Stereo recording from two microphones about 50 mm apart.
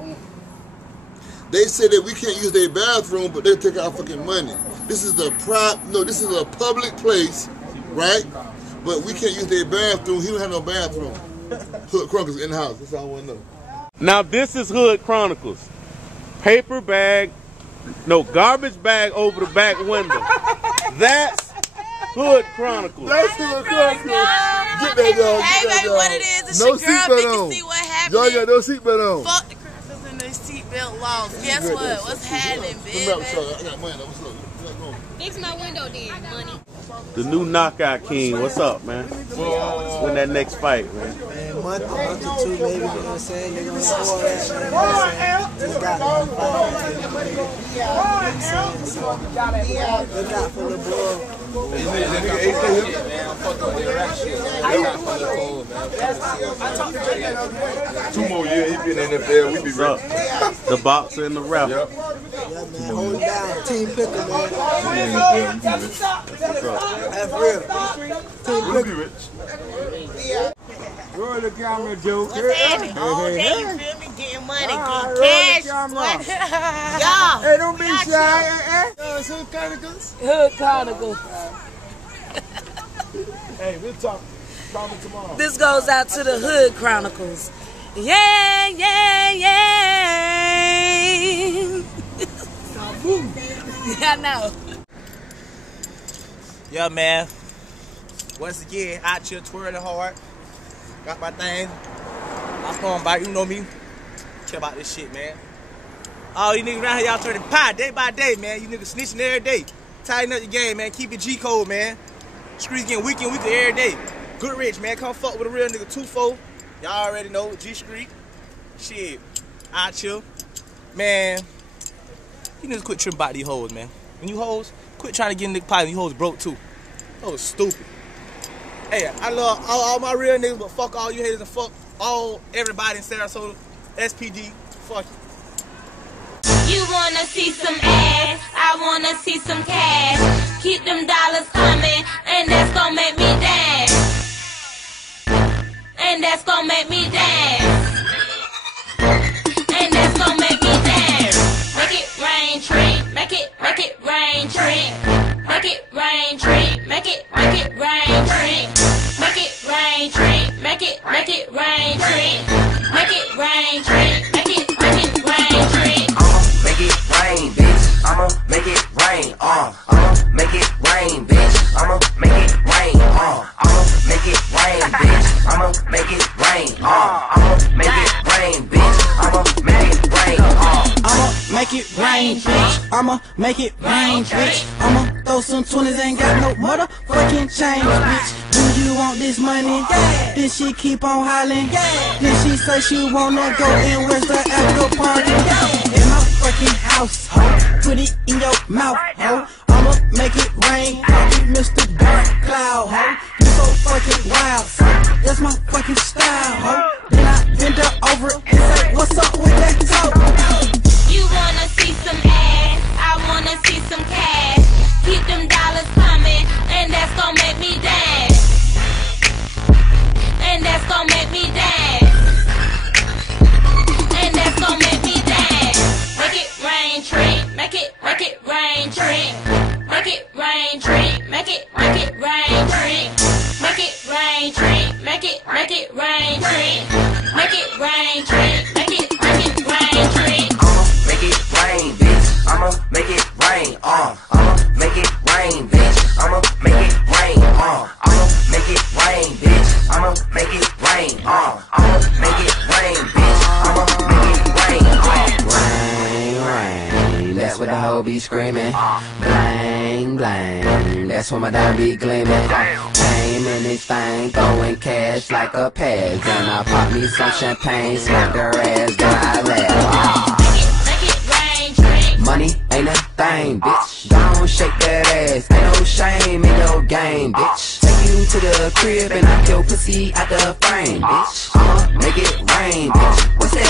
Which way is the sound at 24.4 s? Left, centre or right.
Centre.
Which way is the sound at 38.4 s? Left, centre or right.
Centre.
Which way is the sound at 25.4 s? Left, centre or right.
Centre.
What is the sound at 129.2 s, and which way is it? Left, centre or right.
A man's voice, centre.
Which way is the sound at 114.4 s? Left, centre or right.
Centre.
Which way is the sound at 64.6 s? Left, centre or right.
Right.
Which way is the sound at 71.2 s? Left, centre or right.
Right.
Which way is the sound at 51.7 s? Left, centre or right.
Centre.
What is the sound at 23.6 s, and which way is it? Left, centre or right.
Child singing, right.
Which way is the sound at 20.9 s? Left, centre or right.
Right.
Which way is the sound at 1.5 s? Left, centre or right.
Centre.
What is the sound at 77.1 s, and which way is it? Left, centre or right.
Speech, centre.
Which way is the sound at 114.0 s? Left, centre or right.
Centre.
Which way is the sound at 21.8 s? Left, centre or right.
Centre.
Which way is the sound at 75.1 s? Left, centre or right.
Centre.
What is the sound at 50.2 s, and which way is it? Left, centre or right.
Speech, centre.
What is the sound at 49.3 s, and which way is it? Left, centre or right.
Speech, left.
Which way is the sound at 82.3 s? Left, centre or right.
Centre.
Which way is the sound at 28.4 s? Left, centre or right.
Left.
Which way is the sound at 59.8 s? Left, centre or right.
Centre.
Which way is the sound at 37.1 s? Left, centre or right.
Centre.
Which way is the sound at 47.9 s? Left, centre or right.
Right.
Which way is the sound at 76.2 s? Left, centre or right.
Centre.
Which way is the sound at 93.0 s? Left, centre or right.
Right.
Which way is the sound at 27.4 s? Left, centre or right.
Centre.